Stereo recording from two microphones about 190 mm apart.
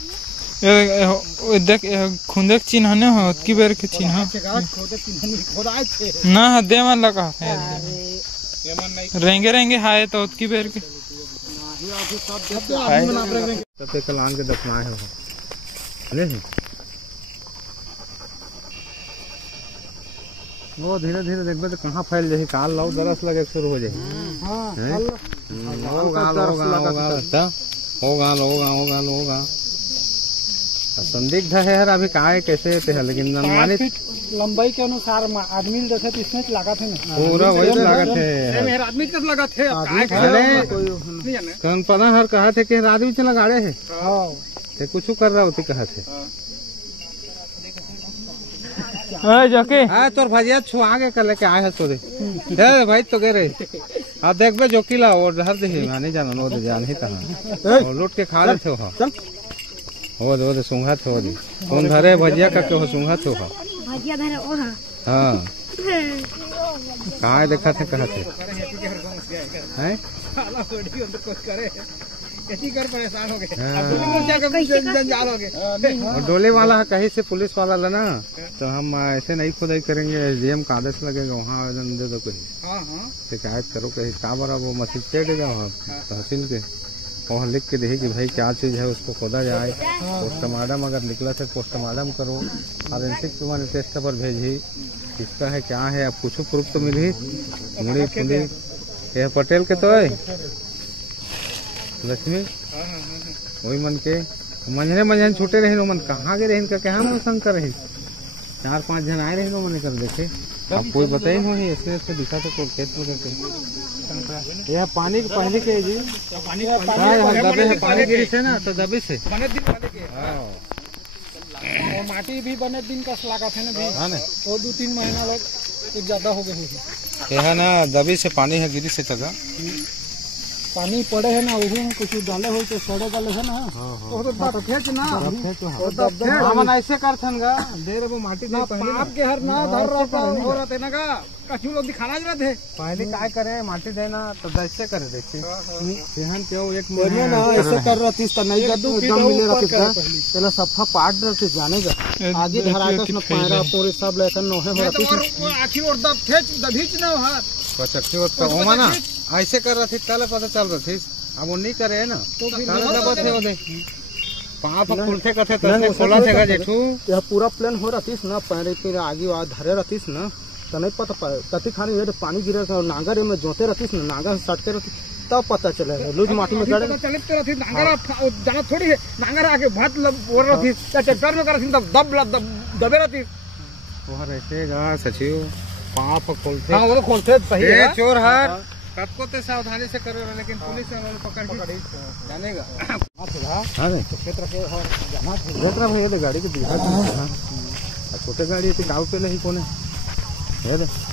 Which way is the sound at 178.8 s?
60° right (ahead or behind).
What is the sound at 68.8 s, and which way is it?
Speech, 60° right (ahead or behind).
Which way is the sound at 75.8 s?
55° right (ahead or behind).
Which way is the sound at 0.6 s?
Centre (ahead or behind).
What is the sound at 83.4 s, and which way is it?
Speech, 50° right (ahead or behind).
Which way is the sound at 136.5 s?
25° left (ahead or behind).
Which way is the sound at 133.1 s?
25° right (ahead or behind).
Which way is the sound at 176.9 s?
50° right (ahead or behind).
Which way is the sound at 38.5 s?
25° right (ahead or behind).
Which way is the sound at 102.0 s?
60° right (ahead or behind).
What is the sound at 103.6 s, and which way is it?
Speech, 55° right (ahead or behind).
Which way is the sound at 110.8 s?
60° right (ahead or behind).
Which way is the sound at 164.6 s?
50° right (ahead or behind).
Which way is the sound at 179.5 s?
65° right (ahead or behind).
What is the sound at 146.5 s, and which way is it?
Speech, 35° left (ahead or behind).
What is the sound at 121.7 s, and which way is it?
Speech, 50° right (ahead or behind).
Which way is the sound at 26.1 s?
75° right (ahead or behind).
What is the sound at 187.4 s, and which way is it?
Speech, 55° right (ahead or behind).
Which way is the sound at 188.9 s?
45° right (ahead or behind).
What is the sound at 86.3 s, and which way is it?
Cricket, 55° right (ahead or behind).